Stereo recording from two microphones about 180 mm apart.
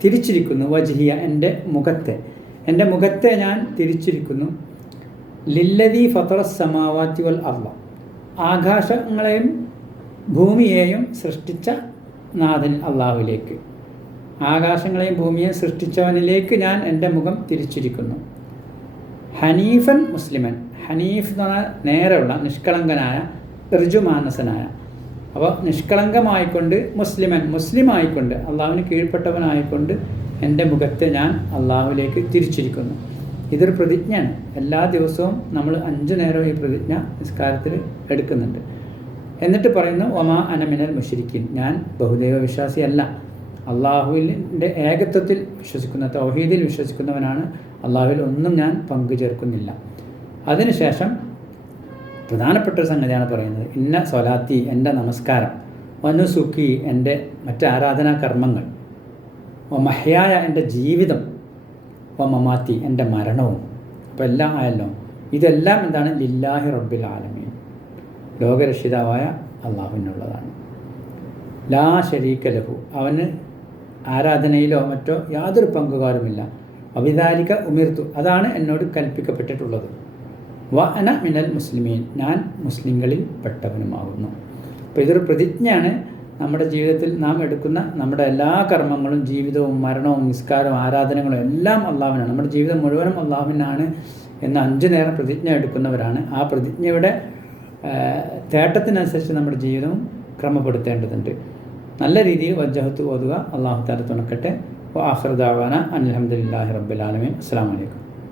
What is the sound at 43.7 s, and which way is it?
A man's voice, 20° left (ahead or behind).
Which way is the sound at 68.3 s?
15° left (ahead or behind).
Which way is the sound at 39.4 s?
20° left (ahead or behind).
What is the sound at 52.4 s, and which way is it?
Speech, 20° left (ahead or behind).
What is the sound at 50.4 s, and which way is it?
Speech, 20° left (ahead or behind).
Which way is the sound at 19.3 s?
20° left (ahead or behind).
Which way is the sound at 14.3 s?
20° left (ahead or behind).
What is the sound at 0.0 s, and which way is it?
Speech, 20° left (ahead or behind).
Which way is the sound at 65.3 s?
20° left (ahead or behind).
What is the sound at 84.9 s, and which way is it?
A man's voice, 15° left (ahead or behind).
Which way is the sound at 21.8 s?
20° left (ahead or behind).